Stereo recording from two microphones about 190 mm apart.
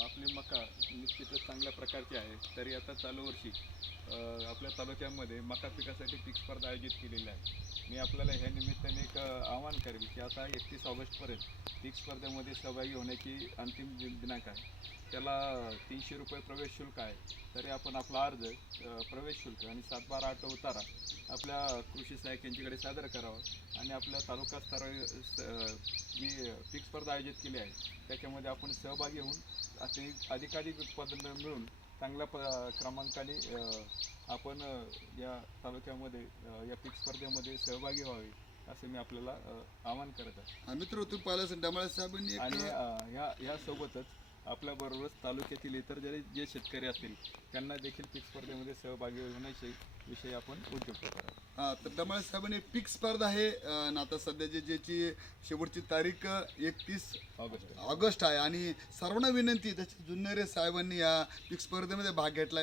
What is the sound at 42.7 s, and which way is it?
Speech, 15° left (ahead or behind).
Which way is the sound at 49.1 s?
Centre (ahead or behind).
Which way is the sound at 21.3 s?
15° left (ahead or behind).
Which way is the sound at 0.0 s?
10° right (ahead or behind).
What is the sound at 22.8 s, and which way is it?
Speech, 15° right (ahead or behind).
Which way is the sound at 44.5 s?
20° left (ahead or behind).